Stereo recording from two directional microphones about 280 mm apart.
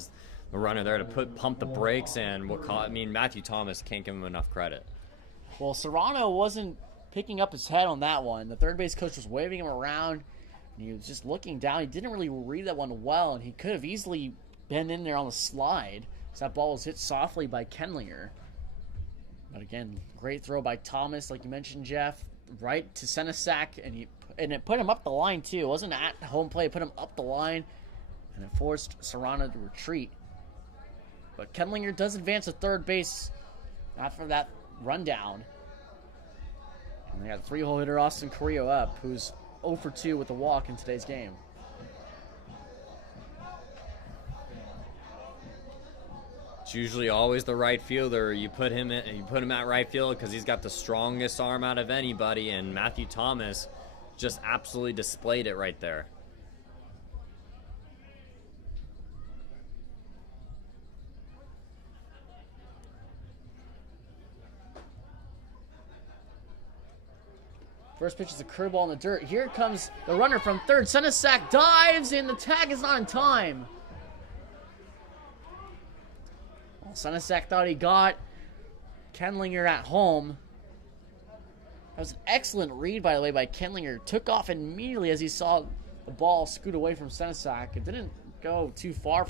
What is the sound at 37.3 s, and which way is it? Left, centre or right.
Speech, right.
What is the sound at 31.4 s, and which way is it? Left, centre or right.
Speech, right.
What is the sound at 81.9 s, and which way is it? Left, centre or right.
A woman's voice, right.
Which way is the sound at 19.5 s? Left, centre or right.
Right.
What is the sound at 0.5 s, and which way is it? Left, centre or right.
A man's voice, left.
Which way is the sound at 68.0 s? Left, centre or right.
Right.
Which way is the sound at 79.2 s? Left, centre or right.
Right.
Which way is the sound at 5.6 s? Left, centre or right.
Right.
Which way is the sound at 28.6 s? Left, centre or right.
Right.